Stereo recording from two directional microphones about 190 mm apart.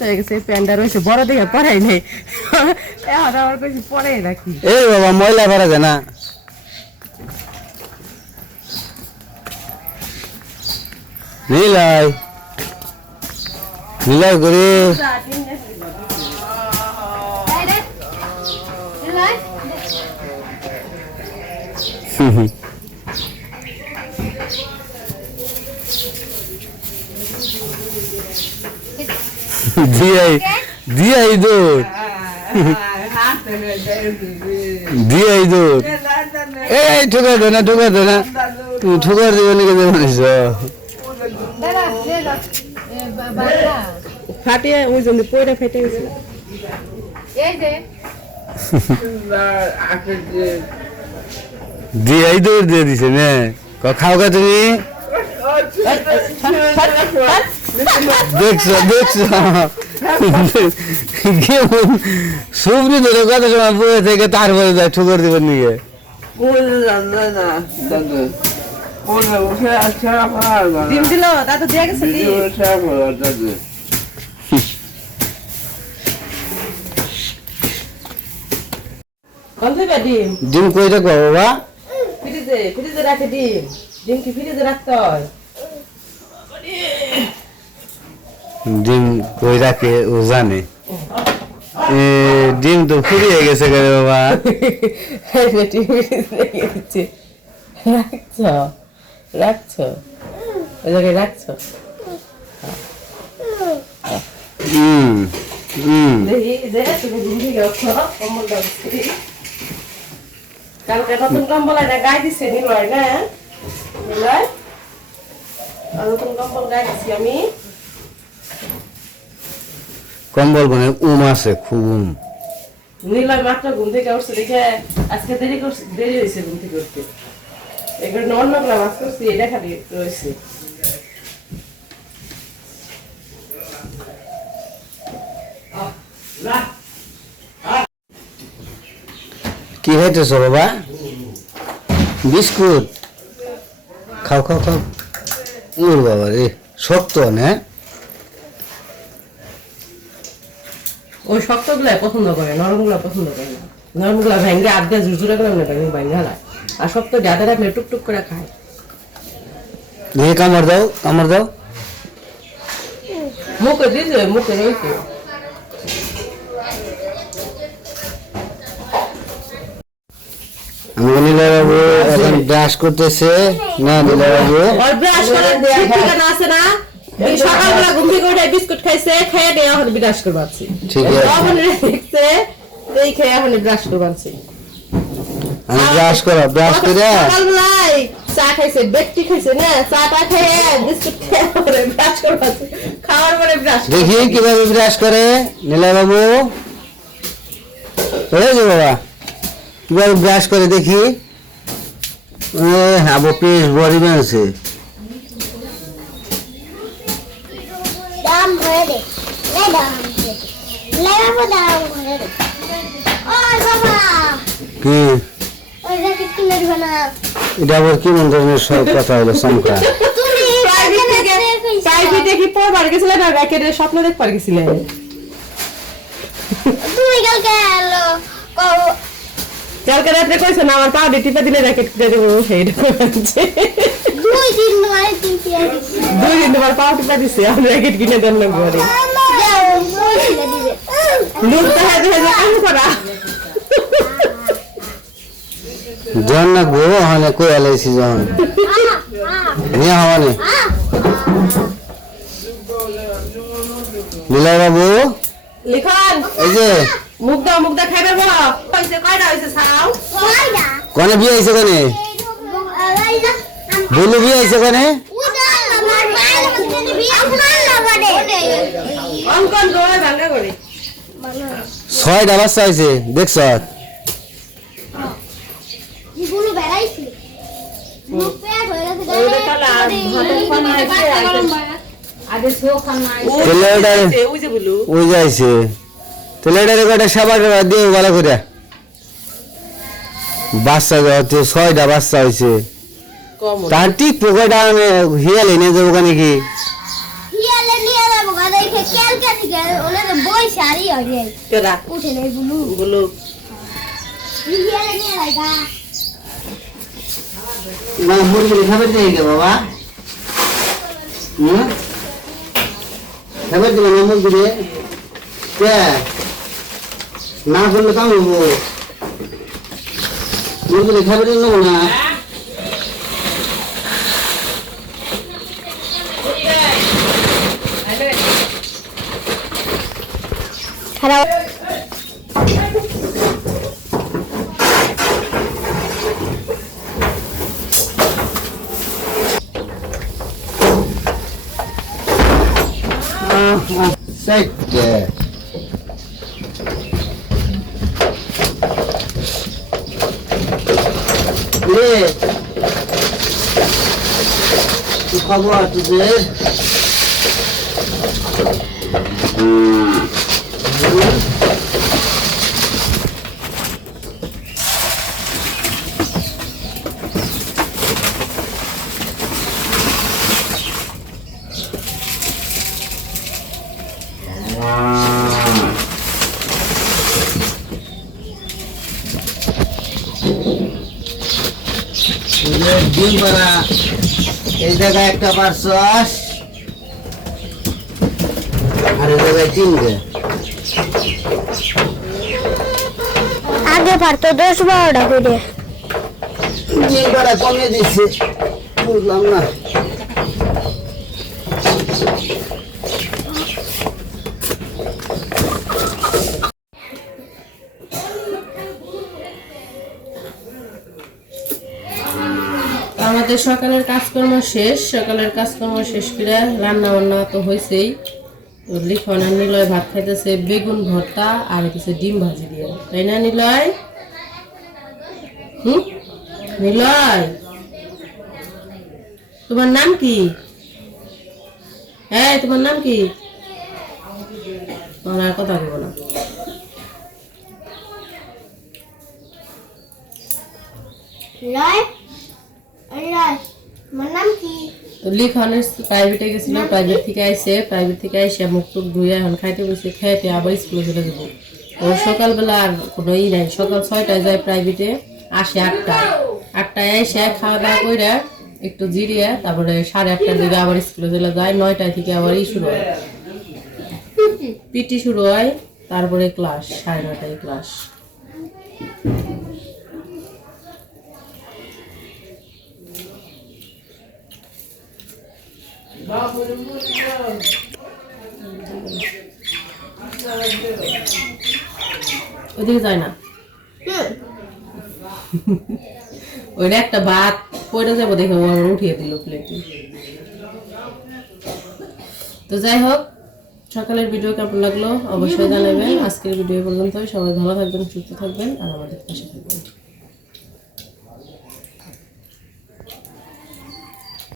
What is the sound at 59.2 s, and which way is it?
A man's voice, 5° left (ahead or behind).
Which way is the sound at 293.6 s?
5° left (ahead or behind).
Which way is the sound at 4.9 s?
5° right (ahead or behind).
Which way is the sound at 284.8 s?
5° left (ahead or behind).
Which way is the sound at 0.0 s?
90° left.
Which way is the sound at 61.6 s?
15° right (ahead or behind).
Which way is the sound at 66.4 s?
50° left (ahead or behind).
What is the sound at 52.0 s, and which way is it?
A man's voice, 10° left (ahead or behind).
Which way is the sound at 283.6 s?
10° left (ahead or behind).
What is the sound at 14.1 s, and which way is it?
Speech, 5° left (ahead or behind).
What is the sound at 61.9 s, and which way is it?
A man's voice, 10° left (ahead or behind).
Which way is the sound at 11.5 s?
5° left (ahead or behind).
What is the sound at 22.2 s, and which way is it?
A man's voice, 5° left (ahead or behind).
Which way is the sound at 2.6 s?
60° left (ahead or behind).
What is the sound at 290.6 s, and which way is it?
A man's voice, 5° left (ahead or behind).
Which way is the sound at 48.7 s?
Centre (ahead or behind).